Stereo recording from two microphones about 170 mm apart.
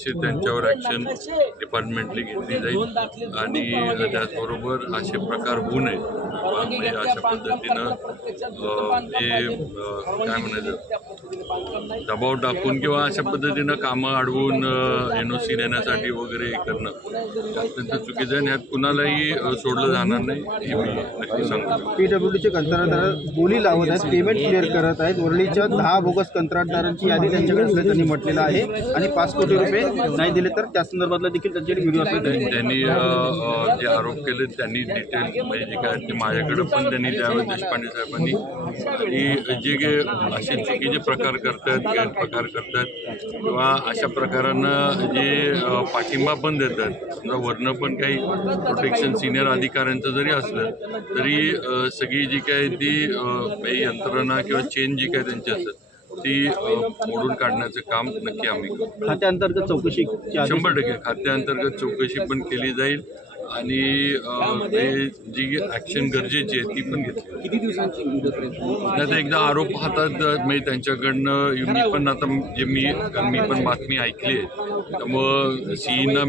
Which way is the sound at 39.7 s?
10° left (ahead or behind).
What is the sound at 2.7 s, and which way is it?
A man's voice, 50° right (ahead or behind).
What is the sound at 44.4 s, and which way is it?
Mantra, 10° left (ahead or behind).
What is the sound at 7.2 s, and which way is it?
A man's voice, 65° right (ahead or behind).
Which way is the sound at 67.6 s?
50° right (ahead or behind).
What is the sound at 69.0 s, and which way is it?
A man's voice, 10° left (ahead or behind).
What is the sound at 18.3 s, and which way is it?
Speech, 10° left (ahead or behind).